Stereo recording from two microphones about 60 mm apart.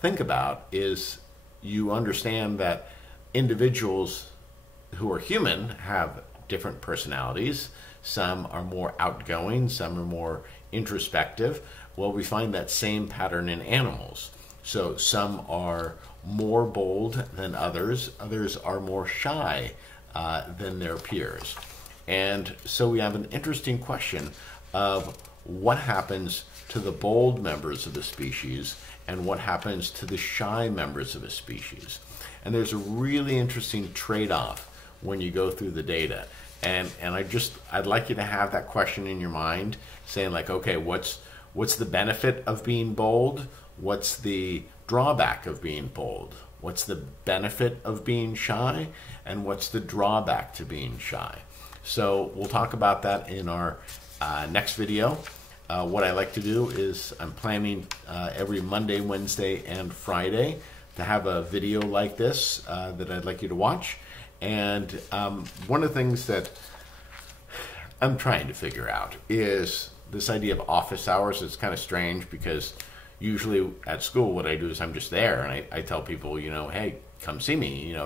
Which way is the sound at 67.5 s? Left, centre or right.
Left.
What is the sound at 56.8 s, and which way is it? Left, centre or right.
Speech, left.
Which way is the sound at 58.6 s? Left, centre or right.
Left.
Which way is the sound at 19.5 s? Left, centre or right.
Left.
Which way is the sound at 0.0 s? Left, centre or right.
Left.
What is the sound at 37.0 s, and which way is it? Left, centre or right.
Speech, left.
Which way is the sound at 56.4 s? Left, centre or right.
Centre.